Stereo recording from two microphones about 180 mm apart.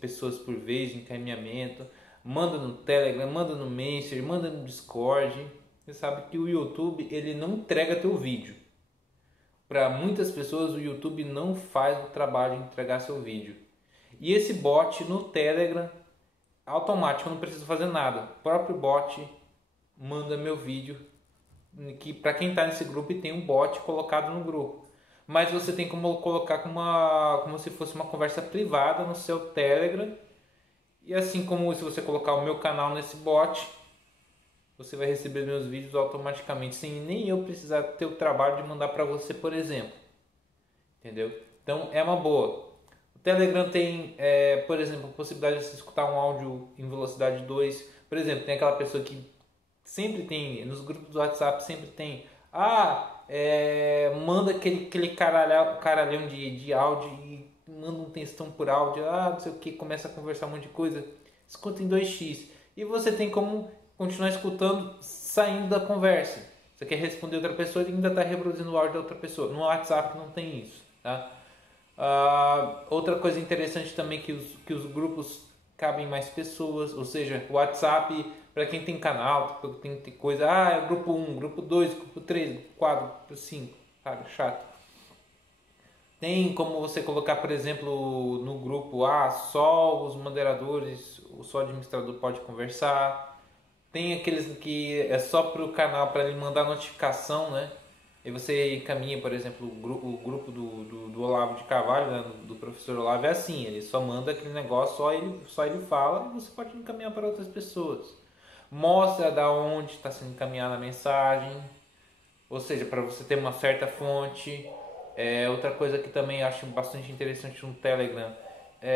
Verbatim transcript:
pessoas por vez de encaminhamento. Manda no Telegram, manda no Messenger, manda no Discord. Você sabe que o YouTube ele não entrega teu vídeo. Para muitas pessoas o YouTube não faz o trabalho de entregar seu vídeo. E esse bot no Telegram, automático, eu não preciso fazer nada. O próprio bot manda meu vídeo. Que para quem está nesse grupo tem um bot colocado no grupo. Mas você tem como colocar como, uma, como se fosse uma conversa privada no seu Telegram. E assim como se você colocar o meu canal nesse bot, você vai receber meus vídeos automaticamente, sem nem eu precisar ter o trabalho de mandar para você, por exemplo. Entendeu? Então é uma boa. O Telegram tem, é, por exemplo, a possibilidade de você escutar um áudio em velocidade dois. Por exemplo, tem aquela pessoa que sempre tem, nos grupos do WhatsApp sempre tem, ah, é, manda aquele, aquele caralhão, caralhão de, de áudio e manda um textão por áudio, ah, não sei o que, começa a conversar um monte de coisa, escuta em dois x. E você tem como continuar escutando saindo da conversa. Você quer responder outra pessoa e ainda está reproduzindo o áudio da outra pessoa. No WhatsApp não tem isso, tá? Uh, outra coisa interessante também é que os, que os grupos cabem mais pessoas, ou seja, o WhatsApp, para quem tem canal, tem, tem coisa, ah, é grupo um, grupo dois, grupo três, grupo quatro, grupo cinco, cara, chato. Tem como você colocar, por exemplo, no grupo, ah, só os moderadores, só o administrador pode conversar. Tem aqueles que é só para o canal, para ele mandar notificação, né? E você encaminha, por exemplo, o grupo, o grupo do, do, do Olavo de Carvalho, né? do professor Olavo, é assim, ele só manda aquele negócio, só ele, só ele fala e você pode encaminhar para outras pessoas. Mostra da onde está sendo encaminhada a mensagem, ou seja, para você ter uma certa fonte. É, outra coisa que também acho bastante interessante no Telegram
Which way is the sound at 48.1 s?
10° right (ahead or behind).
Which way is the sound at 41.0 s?
5° right (ahead or behind).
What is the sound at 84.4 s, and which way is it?
Speech, 5° right (ahead or behind).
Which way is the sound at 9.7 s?
5° right (ahead or behind).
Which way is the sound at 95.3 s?
5° right (ahead or behind).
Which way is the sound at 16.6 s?
5° right (ahead or behind).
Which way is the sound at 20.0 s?
5° right (ahead or behind).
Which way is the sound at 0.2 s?
5° right (ahead or behind).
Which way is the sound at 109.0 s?
5° right (ahead or behind).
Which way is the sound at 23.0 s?
Centre (ahead or behind).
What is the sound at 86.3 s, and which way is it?
A man's voice, 10° right (ahead or behind).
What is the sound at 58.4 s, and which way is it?
Speech, 5° left (ahead or behind).